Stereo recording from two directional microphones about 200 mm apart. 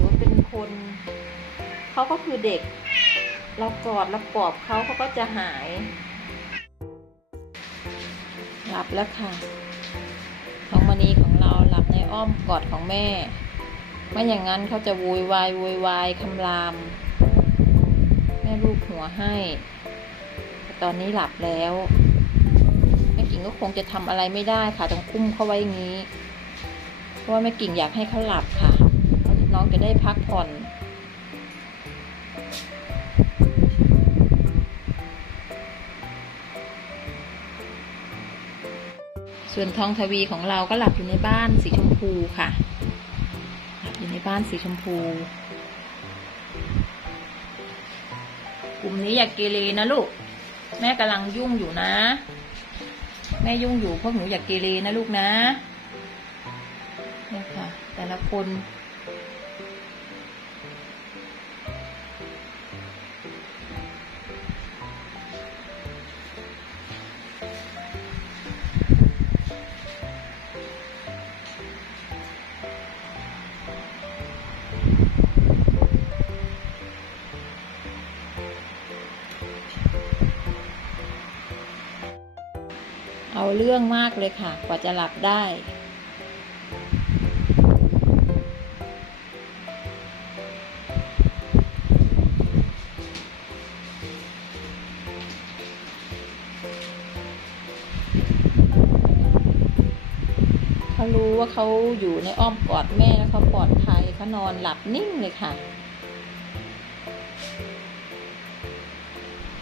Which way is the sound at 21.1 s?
20° right (ahead or behind).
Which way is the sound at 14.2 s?
20° right (ahead or behind).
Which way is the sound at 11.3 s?
25° right (ahead or behind).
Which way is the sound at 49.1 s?
10° left (ahead or behind).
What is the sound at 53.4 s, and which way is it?
Speech, 10° left (ahead or behind).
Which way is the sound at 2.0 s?
10° left (ahead or behind).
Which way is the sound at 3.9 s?
10° left (ahead or behind).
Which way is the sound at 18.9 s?
20° right (ahead or behind).